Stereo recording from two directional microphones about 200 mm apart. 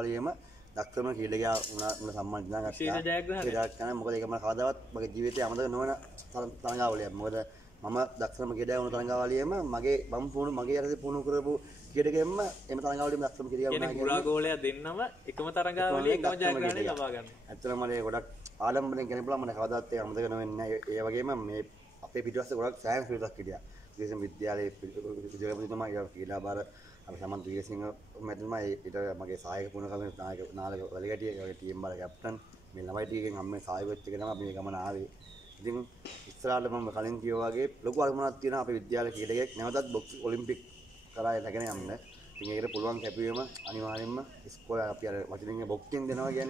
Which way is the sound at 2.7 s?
10° left (ahead or behind).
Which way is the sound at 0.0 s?
15° right (ahead or behind).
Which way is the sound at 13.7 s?
10° left (ahead or behind).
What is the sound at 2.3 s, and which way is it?
Speech, 5° right (ahead or behind).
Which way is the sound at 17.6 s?
15° right (ahead or behind).